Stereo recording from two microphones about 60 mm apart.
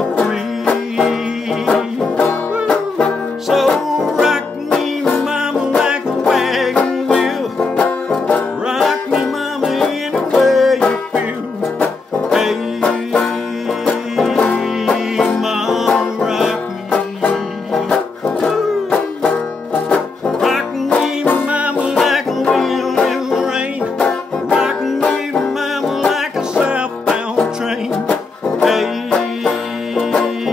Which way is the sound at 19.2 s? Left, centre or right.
Left.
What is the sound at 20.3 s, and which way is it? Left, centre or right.
Music, centre.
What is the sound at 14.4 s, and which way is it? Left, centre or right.
Banjo, centre.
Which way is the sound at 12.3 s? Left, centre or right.
Centre.